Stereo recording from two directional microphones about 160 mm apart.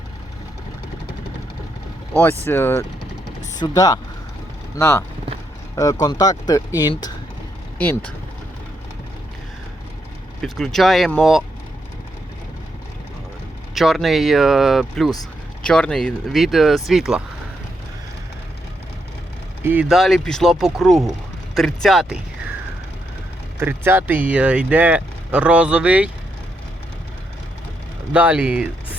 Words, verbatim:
ось е, сюди на е, контакт інт, інт підключаємо чорний е, плюс, чорний від е, світла. І далі пішло по кругу. тридцятий. тридцятий е, йде розовий. Далі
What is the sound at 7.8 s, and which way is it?
Speech, 10° left (ahead or behind).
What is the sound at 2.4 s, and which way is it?
Speech, 15° left (ahead or behind).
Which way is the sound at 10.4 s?
Centre (ahead or behind).